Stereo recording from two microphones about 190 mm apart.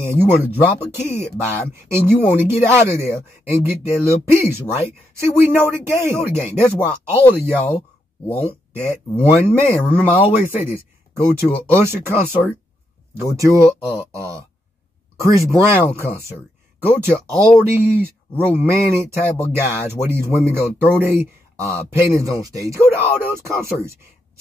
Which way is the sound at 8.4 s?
30° left (ahead or behind).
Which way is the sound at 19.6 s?
10° right (ahead or behind).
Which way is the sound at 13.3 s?
15° right (ahead or behind).